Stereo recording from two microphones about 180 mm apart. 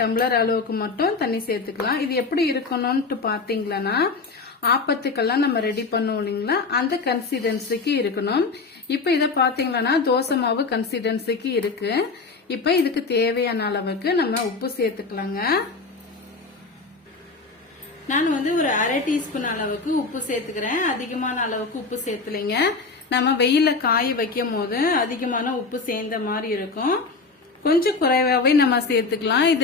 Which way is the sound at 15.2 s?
55° left (ahead or behind).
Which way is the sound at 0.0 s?
55° left (ahead or behind).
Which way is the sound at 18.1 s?
45° left (ahead or behind).